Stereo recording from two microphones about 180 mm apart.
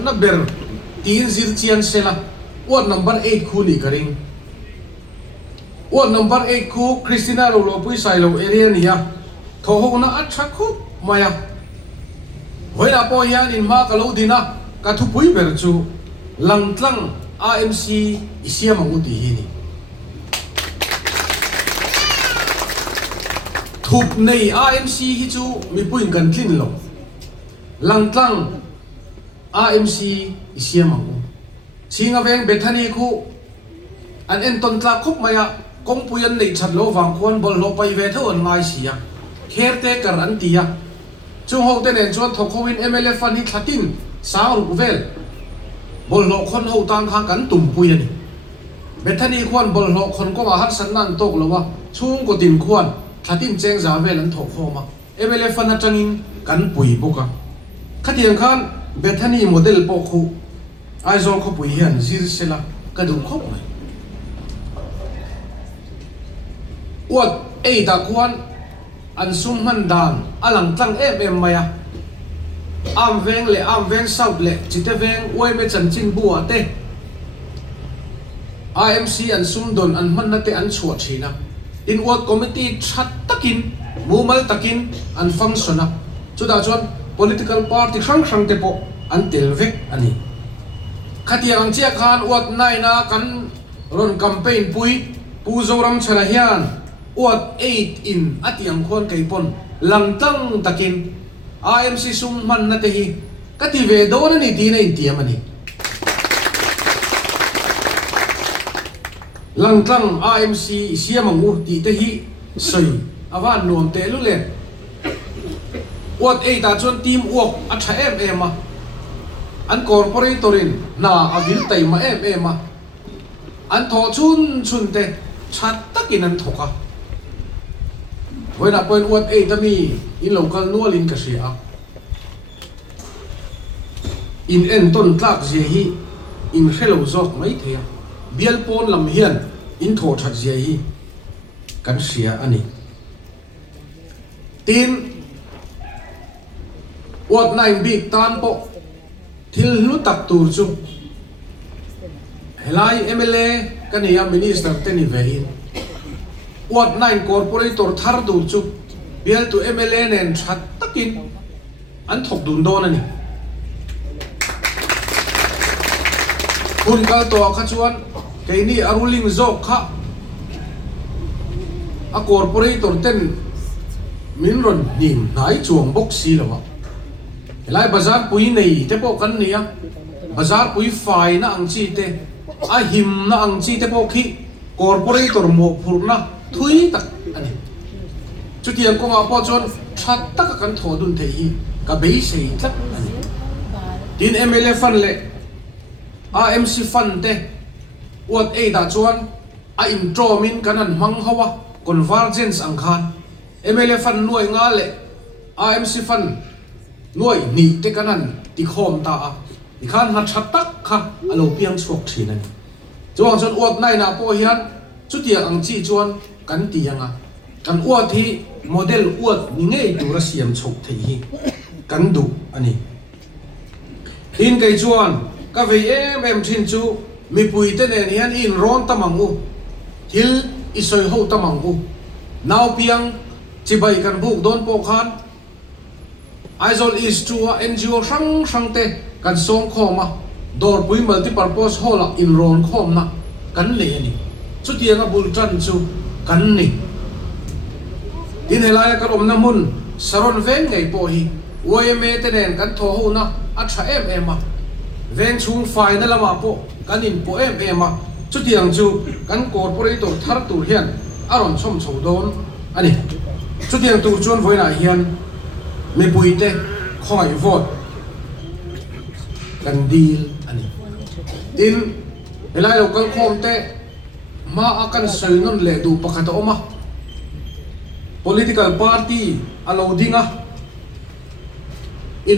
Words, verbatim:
na ber tir zir chian sela ward number eight khu ni karing ward number eight khu Christina lo lo pui sai lo area nia tho ho na acha khu maya hoina po hian in ma ka lo dina ka thu pui ber chu langtlang R M C isiam ang uti hini thup nei R M C hi chu mi puin kan tlin lo langtlang R M C isiam ang singa veng Bethany khu an enton tla khup maya kong puyan nei chat lo wang khuan bol lo pai ve thon ngai sia caretaker an tia chung ho ten en chuan thokowin M L F ani thlatin sa ru vel bol lo khon ho tang kha kan tum puyan Bethany khuan bol lo khon ko ma har san nan tok lowa chung ko tin khuan thlatin cheng za vel an thokho ma M L F na changin kan pui boka khatiang khan Bethany model po khu aizol ko pui hian zir sela ka du khop mai wat ei ta khuan an sum man dan alang tlang em em maya am veng le am veng south le chite veng oi me chan chin bu ate R M C an sum don an man na te an chuat thina in wat committee that takin mumal takin an functiona chuda chuan political party khang khang te po an tel vek ani khatiang chia khan wat nai na kan ron campaign pui pu zoram chhala hian wat eight in atiang khon kai pon langtang takin R M C sum man na te hi kati ve do na ni ti na intiam ani langtang R M C siamang u ti te hi soi awan nuam te lu le wat eight ta chon team work a tha em em a an corporatorin na avil tai ma em em a an tho chun chun te chat takin an thoka hoina point wat eight tami in local nualin ka sia in enton tlak je hi in hello zot mai thea bial pon lam hian in tho that je hi kan sia ani tin wat nine big tan po thil lu tak tur chu helai M L A kania minister teni vein wat nine corporator thar du chu bial tu M L A nen that takin an thok dun don ani kun kal to kha chuan keini aruling zok kha a corporator ten minron nim nai chuang bok si lawa helai bazar pui nei te po kan nia bazar pui fai na ang chi te a him na ang chi te po khi corporator mo phurna thui tak ani chutiang ko ma po chon that tak kan tho dun the hi ka bei sei tak ani tin M L A fan le R M C fan te wat ei da chuan a intro min kanan mang hawa convergence ang khan M L A fan nuai nga le R M C fan nuai ni te kanan ti khom ta a ti khan na that tak kha alo piang chok thina chuang chon wat nai na po hian chutia ang chi chuan kan ti anga kan uat hi model uat ni ngei tur siam chok thei hi kan du ani tin kai chuan ka ve em em thin chu mi pui te nen hian in ron tamangu thil isoi ho tamangu naw piang chibai kan buk don po khan aizol is to N G O sang sang te kan song khoma dor pui multi purpose hall in ron khom na kan le ani chutia nga bul tran chu kan ni tin helai ka om na mun saron veng ngai po hi oi me te nen kan tho ho na a tha em em a veng chung final ma po kan in po em em a chutiang chu kan corporator thar tu hian aron chom chho don ani chutiang tu chon voina hian me puite khoi vote kan deal ani tin helai local khom te ma akan soinon le du pakata oma political party alo dinga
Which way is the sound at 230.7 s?
20° left (ahead or behind).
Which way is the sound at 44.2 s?
20° left (ahead or behind).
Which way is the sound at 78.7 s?
20° left (ahead or behind).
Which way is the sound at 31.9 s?
20° left (ahead or behind).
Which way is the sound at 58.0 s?
20° left (ahead or behind).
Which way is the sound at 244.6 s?
20° left (ahead or behind).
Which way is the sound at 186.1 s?
20° left (ahead or behind).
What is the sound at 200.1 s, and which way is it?
A man's voice, 20° left (ahead or behind).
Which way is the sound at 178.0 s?
20° left (ahead or behind).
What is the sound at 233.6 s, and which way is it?
A man's voice, 20° left (ahead or behind).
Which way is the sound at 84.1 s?
20° left (ahead or behind).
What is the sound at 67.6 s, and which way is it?
A man's voice, 20° left (ahead or behind).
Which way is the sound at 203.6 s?
20° left (ahead or behind).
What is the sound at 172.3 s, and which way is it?
A man's voice, 20° left (ahead or behind).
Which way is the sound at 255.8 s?
20° left (ahead or behind).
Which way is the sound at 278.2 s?
20° left (ahead or behind).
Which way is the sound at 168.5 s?
20° left (ahead or behind).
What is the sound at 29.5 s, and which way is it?
A man's voice, 20° left (ahead or behind).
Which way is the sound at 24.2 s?
20° left (ahead or behind).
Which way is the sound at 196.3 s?
20° left (ahead or behind).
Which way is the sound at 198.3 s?
20° left (ahead or behind).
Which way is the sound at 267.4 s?
25° left (ahead or behind).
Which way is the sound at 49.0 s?
20° left (ahead or behind).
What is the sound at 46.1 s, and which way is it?
A man's voice, 20° left (ahead or behind).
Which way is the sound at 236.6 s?
20° left (ahead or behind).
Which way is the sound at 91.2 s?
20° left (ahead or behind).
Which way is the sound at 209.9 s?
20° left (ahead or behind).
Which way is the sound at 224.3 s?
20° left (ahead or behind).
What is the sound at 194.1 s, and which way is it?
A man's voice, 20° left (ahead or behind).